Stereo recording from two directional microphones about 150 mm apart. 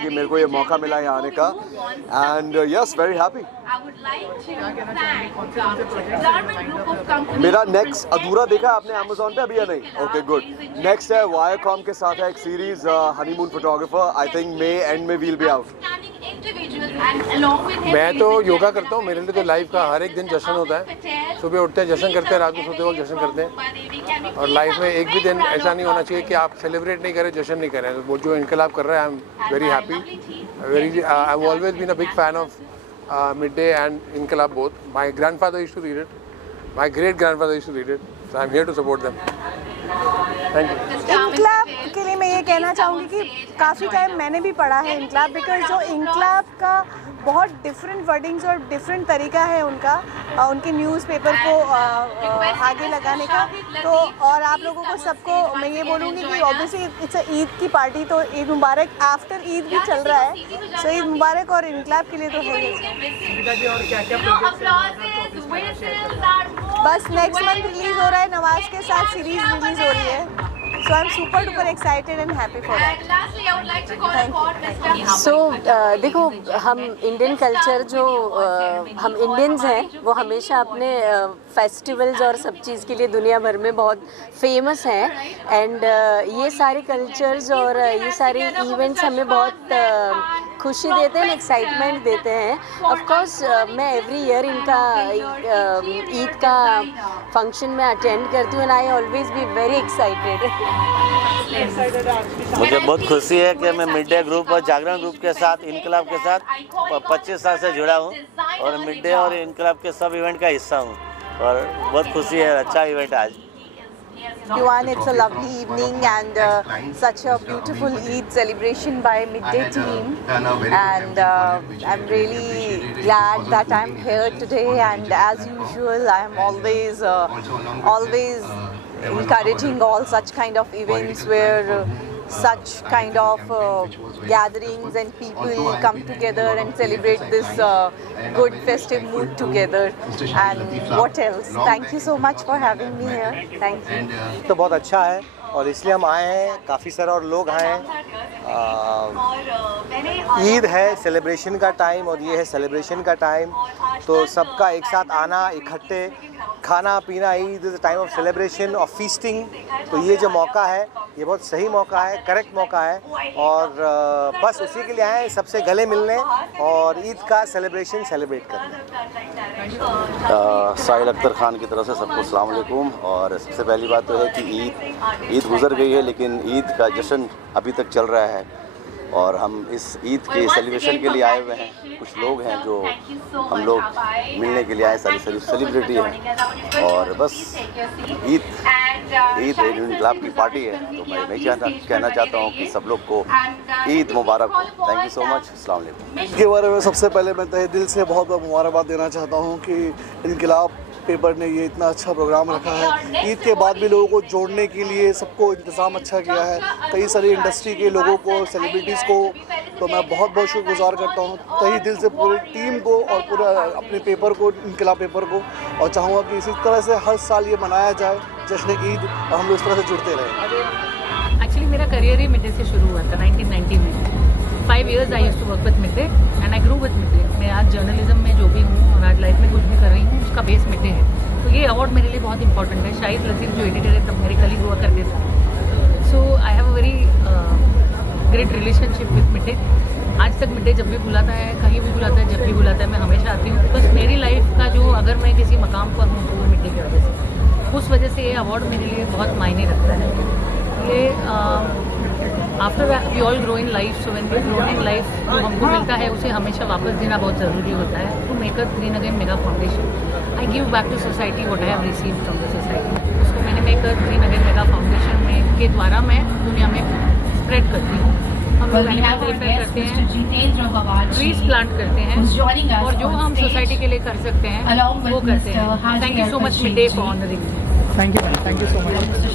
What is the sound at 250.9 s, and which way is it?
Speech, 10° left (ahead or behind).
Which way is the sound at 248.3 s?
10° left (ahead or behind).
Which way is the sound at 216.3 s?
10° right (ahead or behind).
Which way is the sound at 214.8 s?
15° right (ahead or behind).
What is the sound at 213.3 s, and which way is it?
Speech, 25° right (ahead or behind).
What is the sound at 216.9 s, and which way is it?
Speech, 10° right (ahead or behind).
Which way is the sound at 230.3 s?
10° left (ahead or behind).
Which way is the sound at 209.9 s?
10° right (ahead or behind).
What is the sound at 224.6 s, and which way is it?
Speech, 10° left (ahead or behind).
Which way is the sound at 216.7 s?
30° right (ahead or behind).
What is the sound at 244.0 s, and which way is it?
Speech, 10° left (ahead or behind).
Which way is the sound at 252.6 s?
10° left (ahead or behind).